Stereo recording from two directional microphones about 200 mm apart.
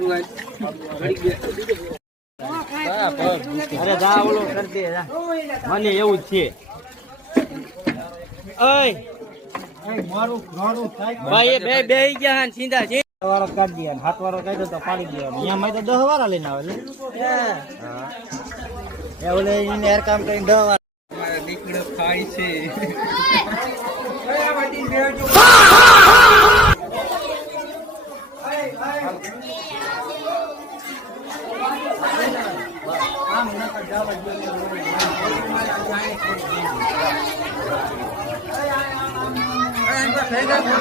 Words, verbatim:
અરે જા ઓલો કરતી જા મને એવું જ છે ઓય મારું ઘોડું ભાઈ બે બેહી ગયા ને સીધા છે વાળો કાઢ દે હાથ વાળો કાઢ્યો તો પાડી દેવાનો અહીંયા માં તો દસ વાળા લઈને આવે લે હા એ ઓલે એને હેર કામ કરીને દસ વાળા મારા દીકરો ખાય છે આ બધી બેજો આમ ન કર જાવ જો મારા જાય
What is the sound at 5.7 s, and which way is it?
Speech, 30° left (ahead or behind).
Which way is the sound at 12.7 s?
Centre (ahead or behind).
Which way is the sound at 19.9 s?
20° right (ahead or behind).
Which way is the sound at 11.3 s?
30° left (ahead or behind).